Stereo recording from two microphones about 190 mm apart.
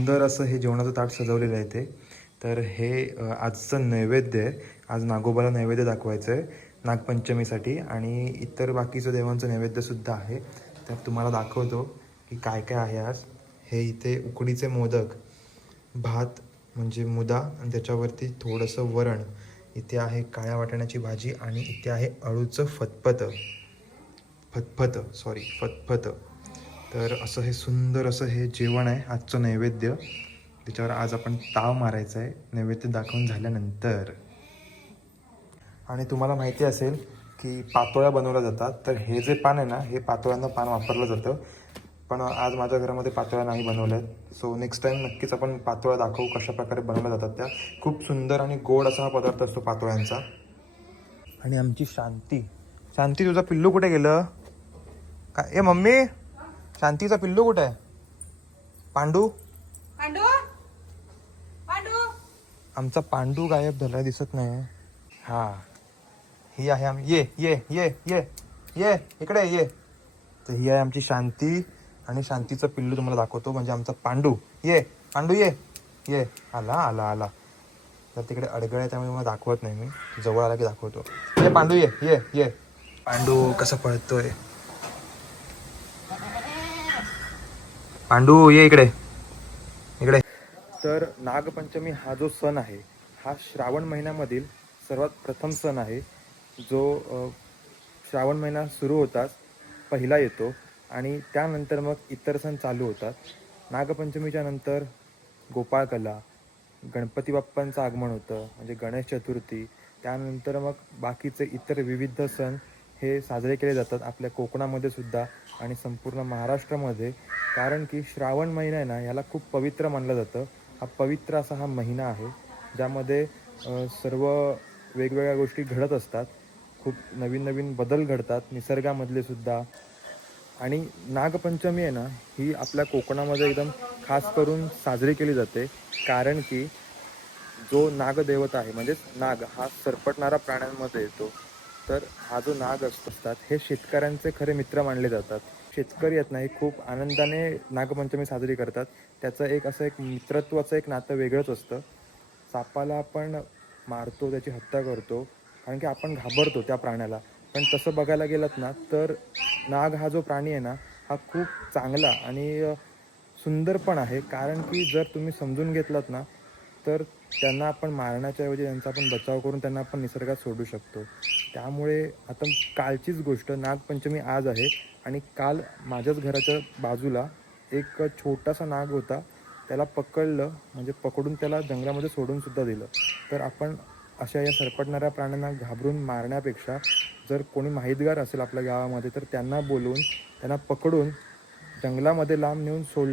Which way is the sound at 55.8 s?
15° right (ahead or behind).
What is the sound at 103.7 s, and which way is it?
Speech, 5° right (ahead or behind).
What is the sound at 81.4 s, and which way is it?
Speech, 25° right (ahead or behind).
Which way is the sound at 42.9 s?
10° right (ahead or behind).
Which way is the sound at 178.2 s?
25° right (ahead or behind).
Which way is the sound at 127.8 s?
15° right (ahead or behind).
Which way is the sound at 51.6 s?
35° left (ahead or behind).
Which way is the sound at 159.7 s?
10° right (ahead or behind).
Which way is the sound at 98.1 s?
5° right (ahead or behind).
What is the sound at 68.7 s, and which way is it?
Speech, 20° right (ahead or behind).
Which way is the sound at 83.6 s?
Centre (ahead or behind).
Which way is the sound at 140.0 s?
5° right (ahead or behind).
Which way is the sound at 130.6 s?
15° right (ahead or behind).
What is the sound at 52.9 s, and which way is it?
Speech, 5° left (ahead or behind).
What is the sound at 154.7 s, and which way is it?
Speech, 20° right (ahead or behind).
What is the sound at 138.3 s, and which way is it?
Speech, 15° right (ahead or behind).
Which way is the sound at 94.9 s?
15° right (ahead or behind).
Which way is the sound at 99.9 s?
15° right (ahead or behind).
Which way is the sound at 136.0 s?
10° right (ahead or behind).